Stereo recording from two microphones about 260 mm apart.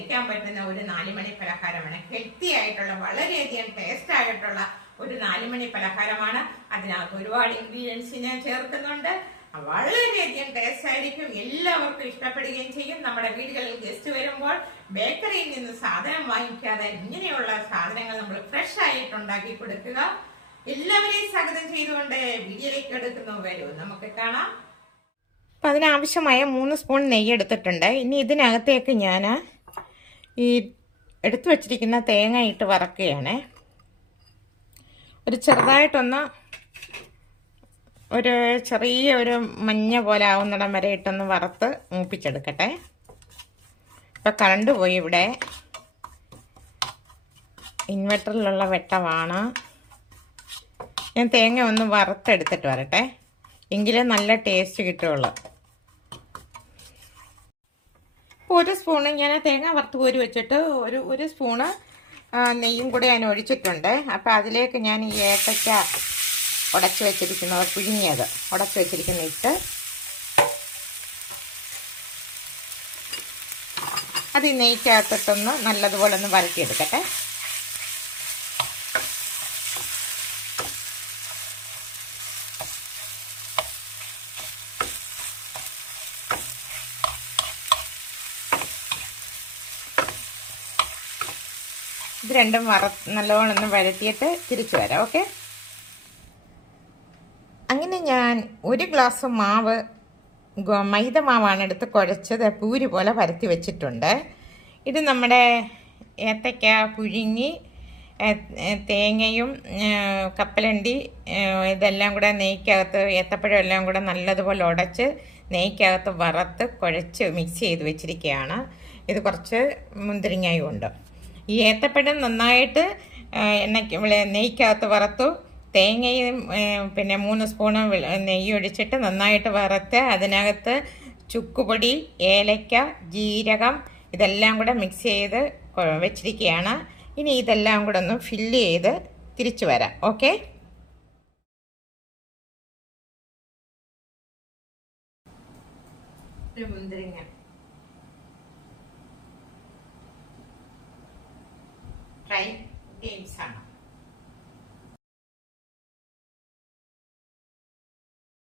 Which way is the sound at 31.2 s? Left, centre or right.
Centre.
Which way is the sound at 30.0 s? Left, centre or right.
Centre.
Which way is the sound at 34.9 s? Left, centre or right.
Centre.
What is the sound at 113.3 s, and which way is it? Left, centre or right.
A woman's voice, centre.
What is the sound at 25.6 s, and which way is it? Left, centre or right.
Speech, centre.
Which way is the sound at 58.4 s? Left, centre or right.
Centre.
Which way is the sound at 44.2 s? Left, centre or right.
Centre.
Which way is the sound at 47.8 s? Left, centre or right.
Centre.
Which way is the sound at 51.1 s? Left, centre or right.
Centre.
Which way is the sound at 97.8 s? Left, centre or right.
Centre.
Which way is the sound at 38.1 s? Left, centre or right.
Centre.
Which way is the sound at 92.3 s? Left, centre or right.
Centre.